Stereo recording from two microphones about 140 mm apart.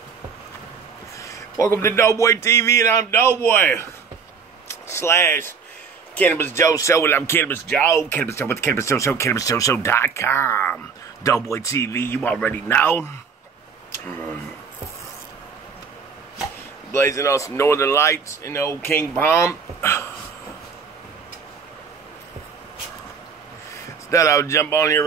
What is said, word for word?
Welcome to Doughboy T V, and I'm Doughboy slash Cannabis Joe Show, and I'm Cannabis Joe, Cannabis Joe with the Cannabis Joe Show, Cannabis Joe Show dot com. Doughboy T V, you already know. Um, blazing on some Northern Lights in the old King Palm. Thought I would jump on here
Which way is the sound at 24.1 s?
20° left (ahead or behind).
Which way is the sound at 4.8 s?
20° left (ahead or behind).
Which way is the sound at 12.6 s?
15° left (ahead or behind).